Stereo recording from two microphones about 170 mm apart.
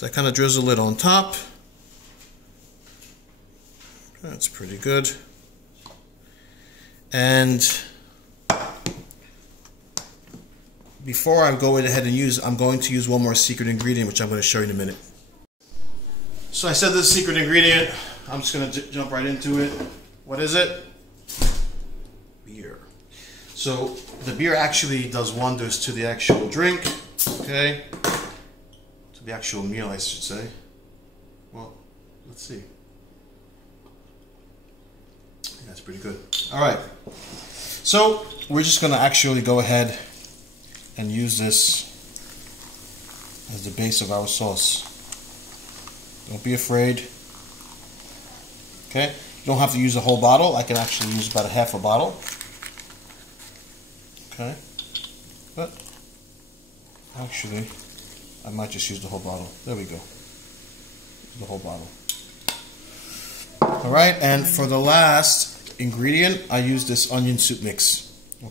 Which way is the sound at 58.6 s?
45° left (ahead or behind).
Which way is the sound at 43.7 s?
50° left (ahead or behind).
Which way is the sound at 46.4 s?
50° left (ahead or behind).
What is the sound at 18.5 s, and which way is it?
Speech, 20° left (ahead or behind).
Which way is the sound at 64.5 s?
60° left (ahead or behind).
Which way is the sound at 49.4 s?
45° left (ahead or behind).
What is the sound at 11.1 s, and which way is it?
Speech, 70° left (ahead or behind).